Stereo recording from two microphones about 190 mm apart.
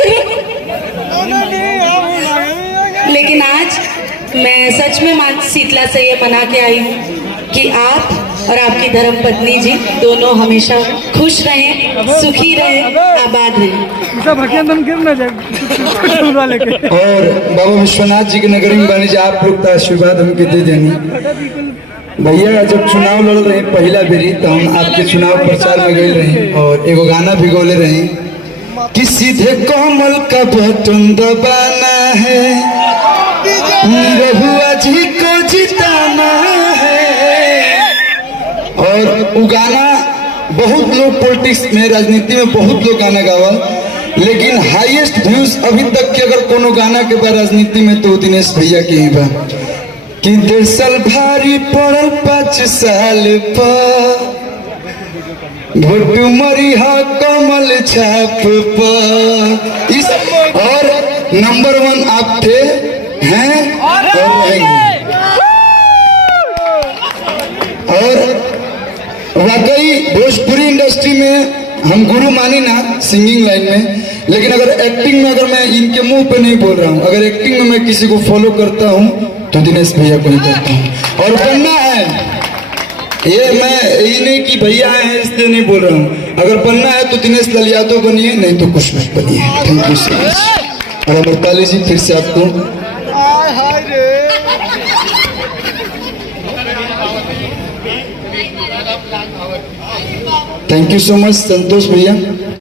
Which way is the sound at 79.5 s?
60° right (ahead or behind).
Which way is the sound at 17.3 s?
35° right (ahead or behind).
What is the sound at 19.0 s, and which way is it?
A man's voice, 75° right (ahead or behind).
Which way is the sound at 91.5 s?
65° right (ahead or behind).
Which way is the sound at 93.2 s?
60° right (ahead or behind).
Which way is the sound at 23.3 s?
65° right (ahead or behind).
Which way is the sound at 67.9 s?
60° right (ahead or behind).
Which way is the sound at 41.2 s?
60° right (ahead or behind).